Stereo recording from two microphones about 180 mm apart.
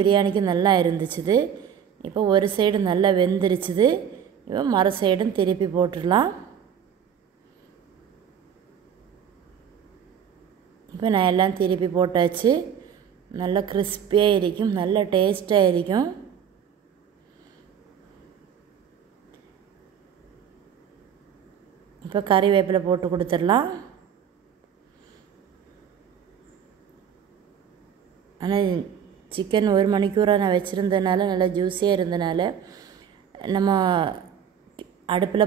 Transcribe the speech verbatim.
பிரியாணிக்கு நல்லா இருந்துச்சு. இப்போ ஒரு சைடு நல்லா வெந்துருச்சுது. இப்போ மறு சைடும் திருப்பி போட்டுடலாம். இப்போ நான் எல்லாம் திருப்பி போட்டாச்சு. நல்லா கிறிஸ்பியாக இருக்கும், நல்ல டேஸ்ட்டாக இருக்கும். இப்போ கறிவேப்பிலை போட்டு கொடுத்துடலாம். ஆனால் சிக்கன் ஒரு மணிக்கூராக நான் வச்சுருந்ததுனால நல்லா ஜூஸியாக இருந்தனால நம்ம அடுப்பில்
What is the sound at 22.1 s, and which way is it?
A woman's voice, 30° right (ahead or behind).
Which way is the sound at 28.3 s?
25° right (ahead or behind).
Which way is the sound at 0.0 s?
25° right (ahead or behind).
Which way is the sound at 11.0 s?
25° right (ahead or behind).